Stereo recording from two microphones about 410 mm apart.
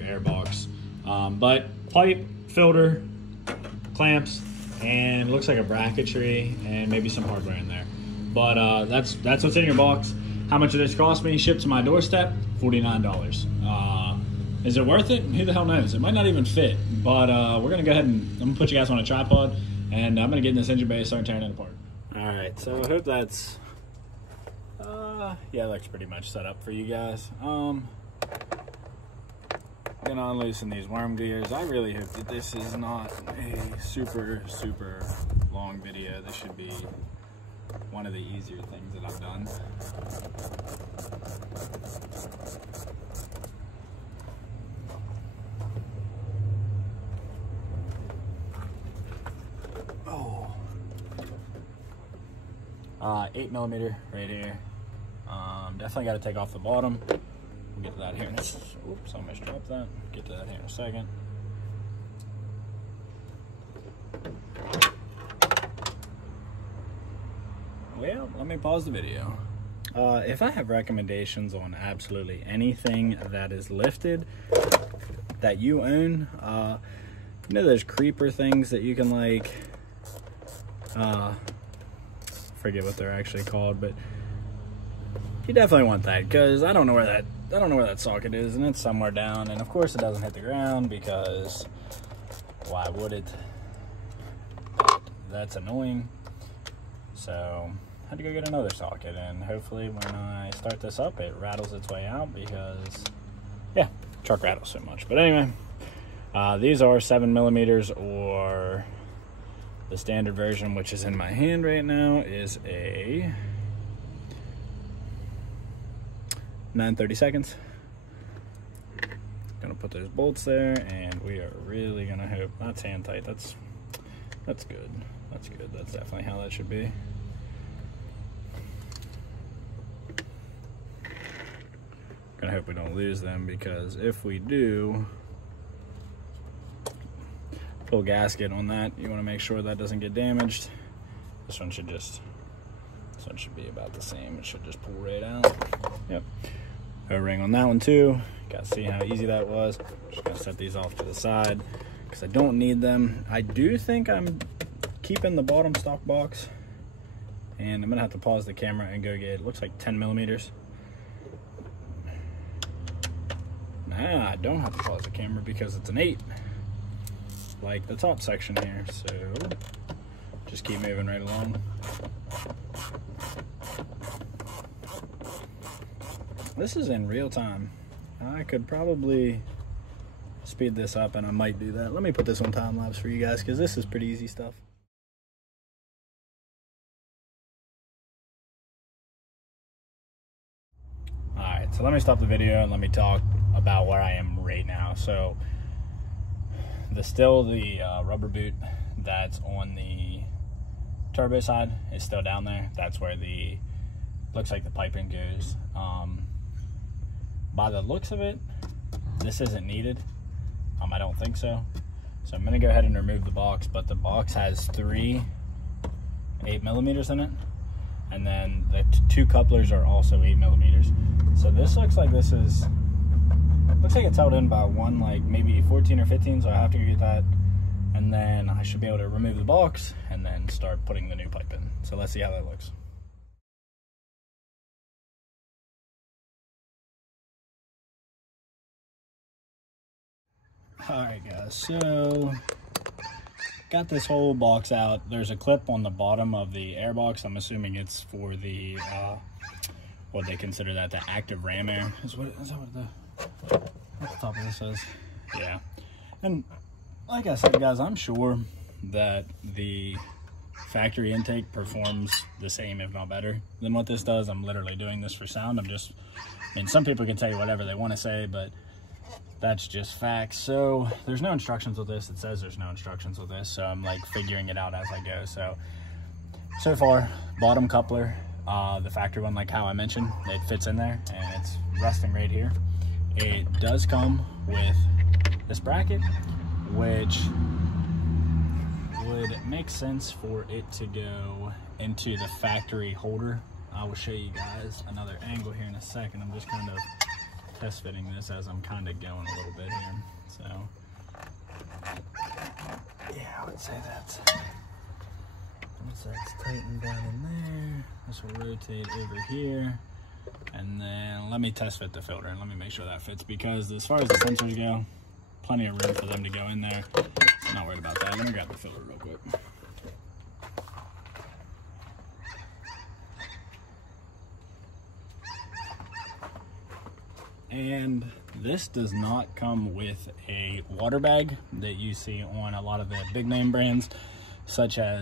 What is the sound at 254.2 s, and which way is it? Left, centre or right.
Speech, centre.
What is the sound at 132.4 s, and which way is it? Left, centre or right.
Speech, right.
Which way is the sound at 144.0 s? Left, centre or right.
Centre.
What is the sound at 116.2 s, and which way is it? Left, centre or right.
Speech, right.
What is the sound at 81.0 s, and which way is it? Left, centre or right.
Speech, right.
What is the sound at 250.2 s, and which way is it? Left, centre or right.
Speech, centre.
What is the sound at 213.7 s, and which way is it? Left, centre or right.
Speech, centre.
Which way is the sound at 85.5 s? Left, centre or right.
Right.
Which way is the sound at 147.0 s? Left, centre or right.
Right.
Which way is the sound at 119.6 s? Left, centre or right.
Right.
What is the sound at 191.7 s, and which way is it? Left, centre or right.
Speech, left.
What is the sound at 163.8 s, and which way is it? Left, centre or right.
Speech, right.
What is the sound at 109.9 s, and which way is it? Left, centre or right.
Speech, centre.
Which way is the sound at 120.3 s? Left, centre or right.
Right.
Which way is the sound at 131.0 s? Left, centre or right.
Centre.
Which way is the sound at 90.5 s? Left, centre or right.
Centre.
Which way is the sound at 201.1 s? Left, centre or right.
Centre.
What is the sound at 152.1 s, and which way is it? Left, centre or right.
Speech, right.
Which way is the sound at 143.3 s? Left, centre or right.
Centre.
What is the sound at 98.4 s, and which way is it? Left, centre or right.
Speech, centre.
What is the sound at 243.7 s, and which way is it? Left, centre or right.
Speech, centre.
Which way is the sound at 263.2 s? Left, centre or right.
Centre.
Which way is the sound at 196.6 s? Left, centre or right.
Centre.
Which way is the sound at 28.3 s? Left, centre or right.
Centre.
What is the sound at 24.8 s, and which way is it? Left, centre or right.
Speech, centre.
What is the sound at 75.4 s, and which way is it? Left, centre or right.
Speech, right.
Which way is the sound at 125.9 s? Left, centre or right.
Right.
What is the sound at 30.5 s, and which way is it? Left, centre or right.
Speech, centre.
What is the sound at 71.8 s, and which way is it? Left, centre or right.
Speech, right.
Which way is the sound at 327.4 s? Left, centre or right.
Centre.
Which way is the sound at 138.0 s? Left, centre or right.
Right.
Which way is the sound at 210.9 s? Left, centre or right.
Centre.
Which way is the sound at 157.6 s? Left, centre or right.
Right.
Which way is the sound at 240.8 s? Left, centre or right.
Centre.